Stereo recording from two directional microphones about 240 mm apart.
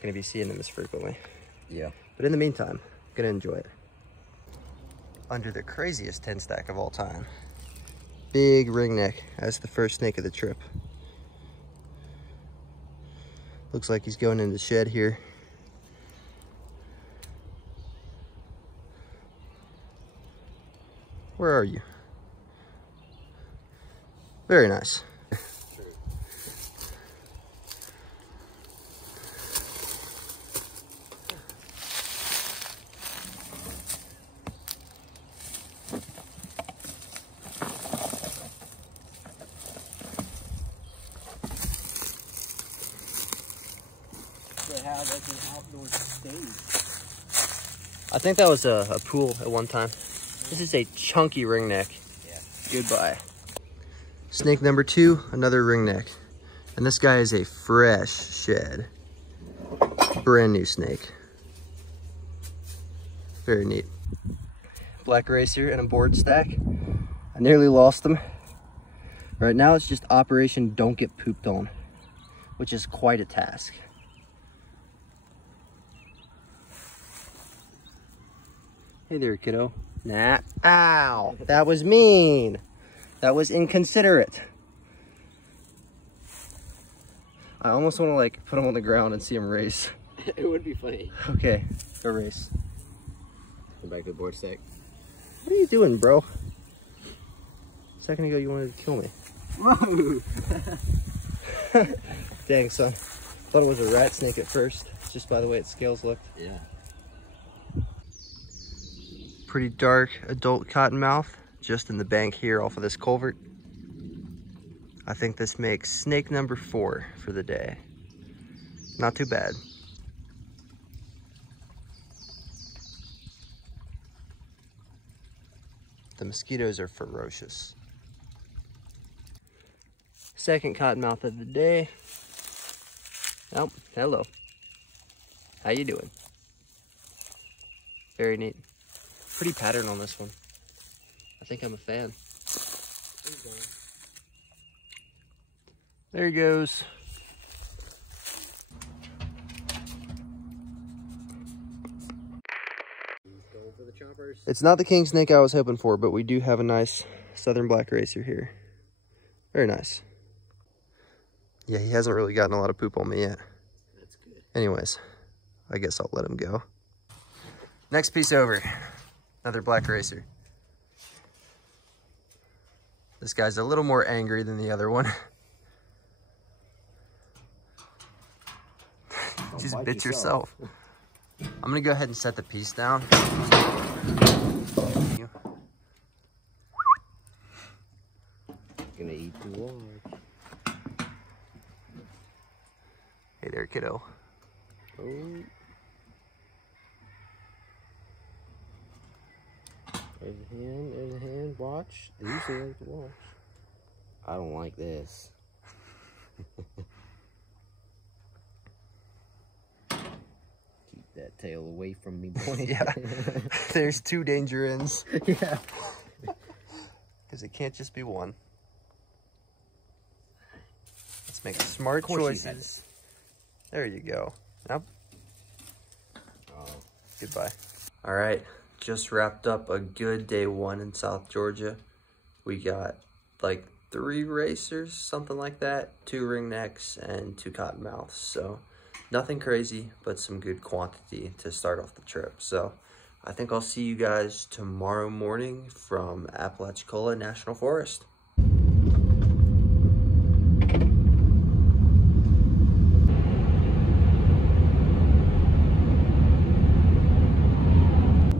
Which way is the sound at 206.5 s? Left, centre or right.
Centre.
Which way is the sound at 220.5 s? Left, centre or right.
Centre.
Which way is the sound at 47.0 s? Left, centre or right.
Centre.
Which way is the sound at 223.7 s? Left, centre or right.
Centre.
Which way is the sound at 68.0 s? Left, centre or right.
Centre.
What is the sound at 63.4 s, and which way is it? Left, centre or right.
Speech, centre.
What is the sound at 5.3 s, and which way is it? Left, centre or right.
Speech, centre.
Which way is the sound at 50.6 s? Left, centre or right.
Centre.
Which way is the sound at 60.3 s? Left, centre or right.
Centre.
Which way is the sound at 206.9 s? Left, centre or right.
Centre.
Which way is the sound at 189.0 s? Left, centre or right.
Centre.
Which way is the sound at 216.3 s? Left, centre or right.
Centre.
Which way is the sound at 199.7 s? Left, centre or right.
Centre.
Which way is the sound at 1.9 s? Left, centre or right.
Centre.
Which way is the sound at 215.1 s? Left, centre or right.
Centre.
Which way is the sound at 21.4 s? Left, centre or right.
Centre.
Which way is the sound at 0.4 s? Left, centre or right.
Left.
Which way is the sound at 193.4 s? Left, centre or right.
Centre.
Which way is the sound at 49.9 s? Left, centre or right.
Centre.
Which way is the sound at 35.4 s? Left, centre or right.
Centre.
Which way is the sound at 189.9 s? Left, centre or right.
Centre.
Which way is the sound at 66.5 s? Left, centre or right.
Centre.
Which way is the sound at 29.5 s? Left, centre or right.
Centre.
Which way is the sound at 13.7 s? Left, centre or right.
Centre.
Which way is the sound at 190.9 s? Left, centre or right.
Centre.